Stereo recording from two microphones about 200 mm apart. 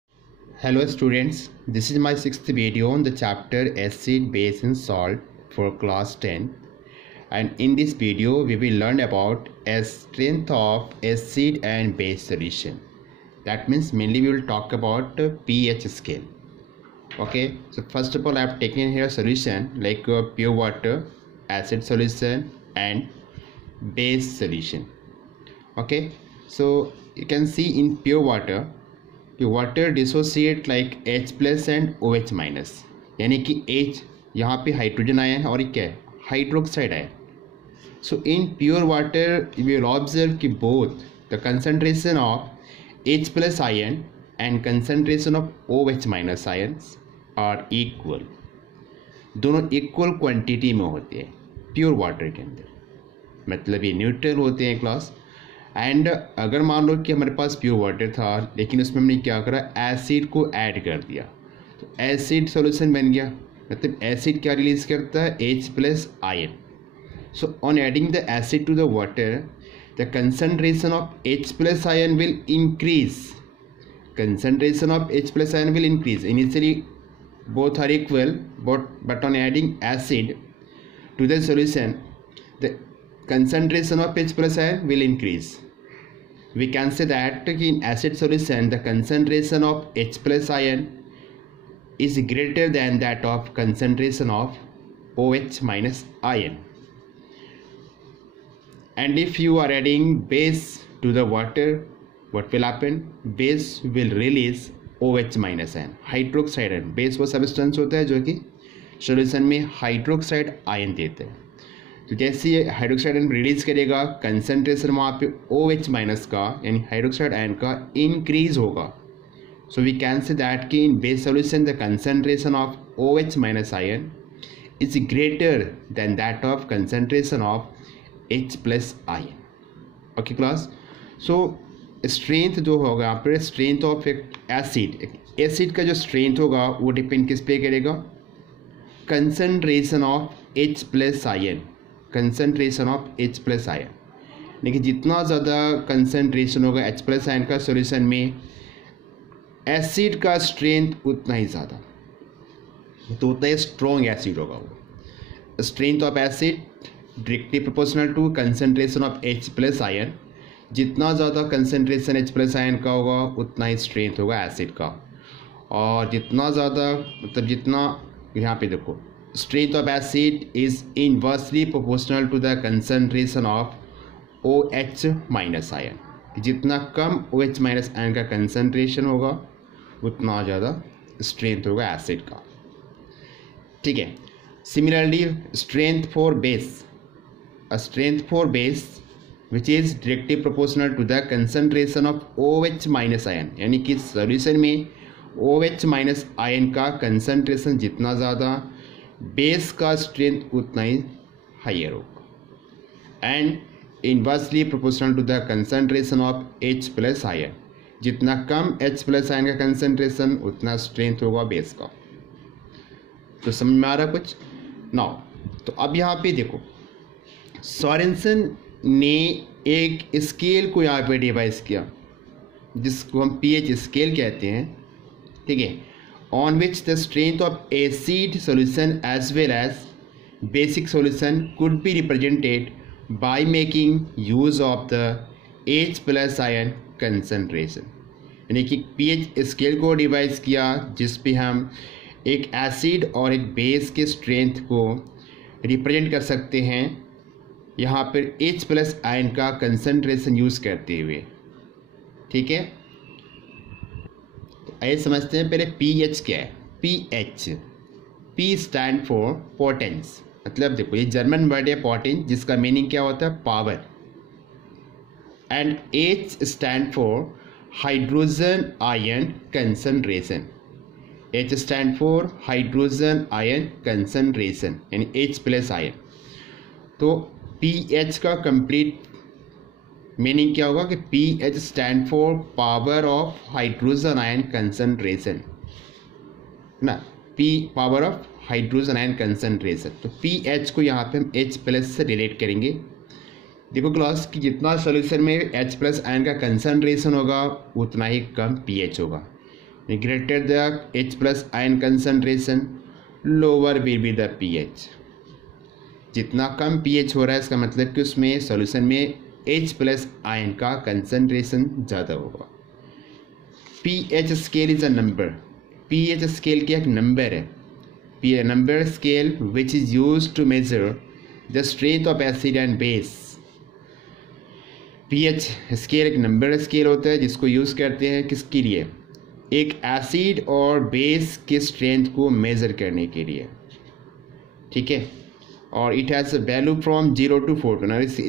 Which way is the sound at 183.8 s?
40° right (ahead or behind).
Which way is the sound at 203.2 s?
45° right (ahead or behind).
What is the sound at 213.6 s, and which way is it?
Speech, 35° right (ahead or behind).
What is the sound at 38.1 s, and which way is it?
Speech, 35° right (ahead or behind).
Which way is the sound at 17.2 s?
40° right (ahead or behind).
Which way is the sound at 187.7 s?
40° right (ahead or behind).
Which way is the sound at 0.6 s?
50° right (ahead or behind).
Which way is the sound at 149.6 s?
40° right (ahead or behind).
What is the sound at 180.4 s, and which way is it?
Speech, 40° right (ahead or behind).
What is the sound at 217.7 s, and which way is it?
Speech, 40° right (ahead or behind).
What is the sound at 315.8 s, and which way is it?
Speech, 35° right (ahead or behind).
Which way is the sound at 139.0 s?
40° right (ahead or behind).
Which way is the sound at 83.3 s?
40° right (ahead or behind).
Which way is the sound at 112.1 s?
40° right (ahead or behind).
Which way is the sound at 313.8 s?
40° right (ahead or behind).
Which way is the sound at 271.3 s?
40° right (ahead or behind).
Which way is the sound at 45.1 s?
40° right (ahead or behind).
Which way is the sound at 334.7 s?
35° right (ahead or behind).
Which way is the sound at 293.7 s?
35° right (ahead or behind).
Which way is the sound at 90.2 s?
40° right (ahead or behind).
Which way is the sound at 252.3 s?
40° right (ahead or behind).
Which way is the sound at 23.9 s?
40° right (ahead or behind).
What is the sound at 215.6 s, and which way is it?
Speech, 40° right (ahead or behind).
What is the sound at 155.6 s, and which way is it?
Speech, 35° right (ahead or behind).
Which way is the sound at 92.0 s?
35° right (ahead or behind).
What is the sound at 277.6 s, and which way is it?
Speech, 40° right (ahead or behind).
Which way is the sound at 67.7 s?
35° right (ahead or behind).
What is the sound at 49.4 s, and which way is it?
Speech, 40° right (ahead or behind).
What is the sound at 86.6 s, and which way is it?
Speech, 40° right (ahead or behind).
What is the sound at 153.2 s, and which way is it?
Speech, 35° right (ahead or behind).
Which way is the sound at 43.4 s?
35° right (ahead or behind).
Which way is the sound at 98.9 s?
40° right (ahead or behind).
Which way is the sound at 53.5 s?
40° right (ahead or behind).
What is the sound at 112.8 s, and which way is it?
Speech, 40° right (ahead or behind).